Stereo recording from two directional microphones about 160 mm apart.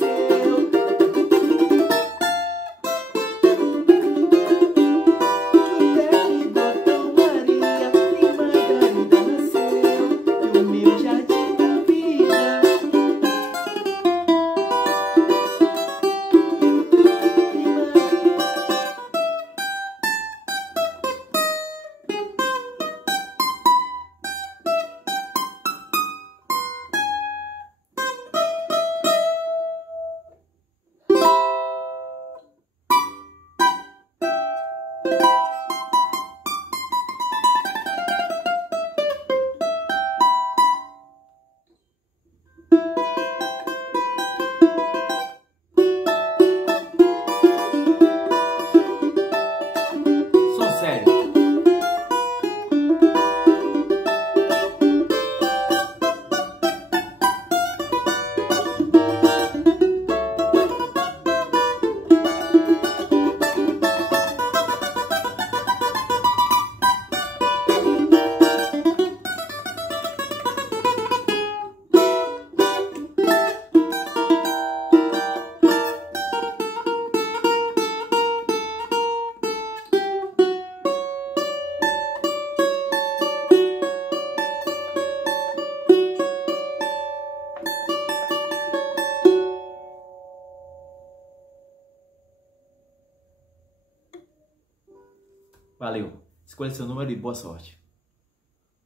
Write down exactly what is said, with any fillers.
Valeu, escolha seu número e boa sorte.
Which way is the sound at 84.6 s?
15° right (ahead or behind).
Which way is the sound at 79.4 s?
15° right (ahead or behind).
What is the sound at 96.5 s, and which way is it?
Speech, 5° left (ahead or behind).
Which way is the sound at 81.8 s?
15° right (ahead or behind).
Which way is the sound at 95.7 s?
10° left (ahead or behind).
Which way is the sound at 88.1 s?
15° right (ahead or behind).